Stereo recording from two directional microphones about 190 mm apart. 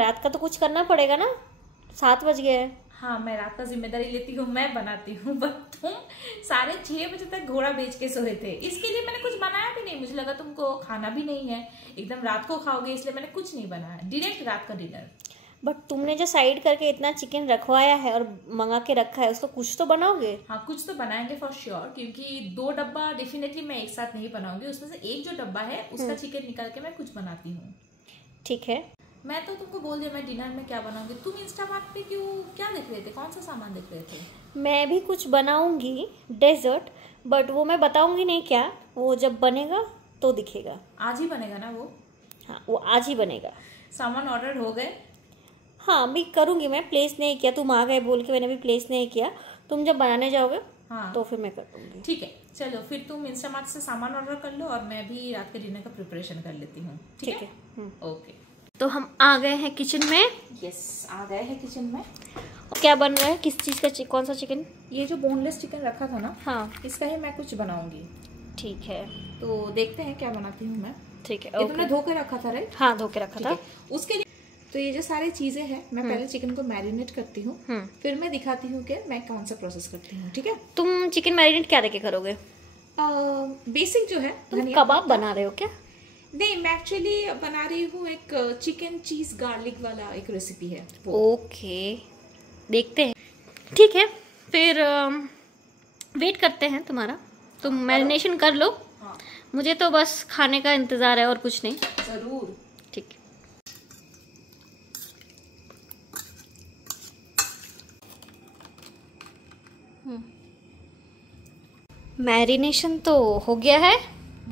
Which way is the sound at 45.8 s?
30° right (ahead or behind).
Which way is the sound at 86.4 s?
50° right (ahead or behind).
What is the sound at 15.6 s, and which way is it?
A woman's voice, 35° right (ahead or behind).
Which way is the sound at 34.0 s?
25° right (ahead or behind).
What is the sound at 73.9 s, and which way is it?
A woman's voice, 45° right (ahead or behind).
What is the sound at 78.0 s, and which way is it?
A woman's voice, 50° right (ahead or behind).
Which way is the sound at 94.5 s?
Centre (ahead or behind).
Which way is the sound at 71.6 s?
45° right (ahead or behind).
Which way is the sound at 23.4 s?
10° left (ahead or behind).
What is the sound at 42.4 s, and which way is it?
A woman's voice, 30° right (ahead or behind).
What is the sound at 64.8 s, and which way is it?
A woman's voice, 30° right (ahead or behind).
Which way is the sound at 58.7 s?
10° left (ahead or behind).